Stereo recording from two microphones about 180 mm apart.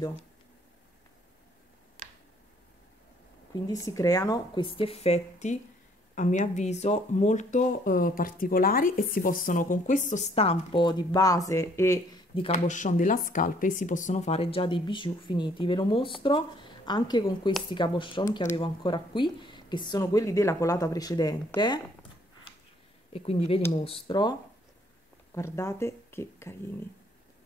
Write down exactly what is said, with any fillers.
Quindi si creano questi effetti, a mio avviso, molto eh, particolari, e si possono, con questo stampo di base e di cabochon della Scalpe, si possono fare già dei bijou finiti. Ve lo mostro anche con questi cabochon che avevo ancora qui, che sono quelli della colata precedente, e quindi ve li mostro. Guardate che carini,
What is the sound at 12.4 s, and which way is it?
Speech, 40° left (ahead or behind).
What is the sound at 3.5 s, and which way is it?
Speech, 20° left (ahead or behind).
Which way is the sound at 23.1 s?
35° left (ahead or behind).